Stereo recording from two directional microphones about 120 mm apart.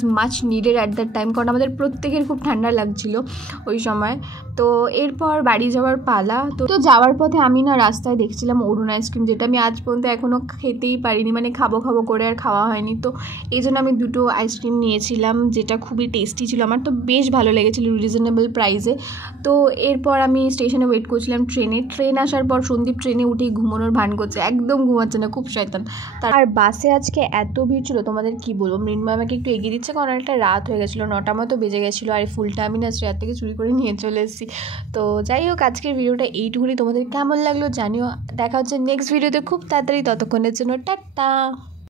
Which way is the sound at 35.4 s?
90° right.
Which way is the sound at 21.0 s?
10° right (ahead or behind).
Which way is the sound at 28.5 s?
50° right (ahead or behind).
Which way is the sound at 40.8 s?
55° right (ahead or behind).